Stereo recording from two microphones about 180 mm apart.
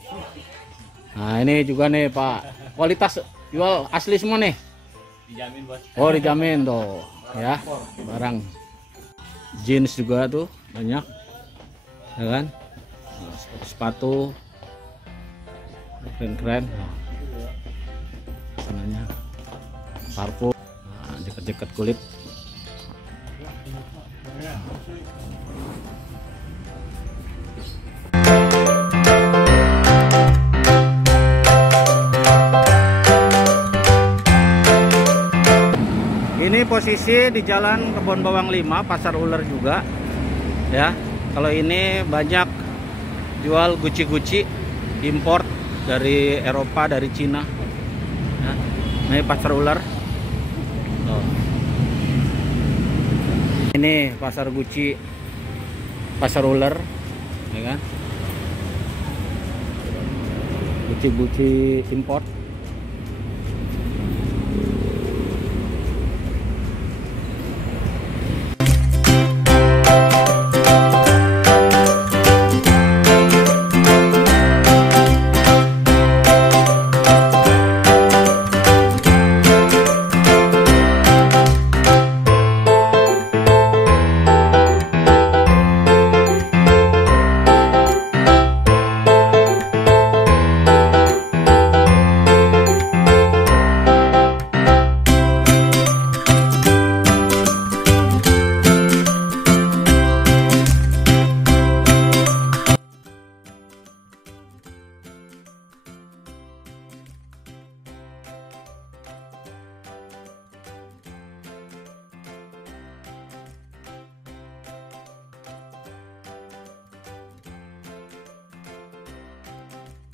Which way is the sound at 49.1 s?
10° left (ahead or behind).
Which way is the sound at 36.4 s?
15° left (ahead or behind).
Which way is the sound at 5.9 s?
5° left (ahead or behind).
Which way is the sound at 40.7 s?
5° left (ahead or behind).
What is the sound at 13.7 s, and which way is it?
Speech, 10° left (ahead or behind).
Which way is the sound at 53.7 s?
15° left (ahead or behind).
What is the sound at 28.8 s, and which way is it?
Music, centre (ahead or behind).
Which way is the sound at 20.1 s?
5° right (ahead or behind).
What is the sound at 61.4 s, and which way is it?
Mantra, 25° right (ahead or behind).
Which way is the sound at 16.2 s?
Centre (ahead or behind).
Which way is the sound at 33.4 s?
Centre (ahead or behind).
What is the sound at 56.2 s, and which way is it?
Speech, 10° right (ahead or behind).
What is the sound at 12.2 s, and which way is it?
Speech, 5° left (ahead or behind).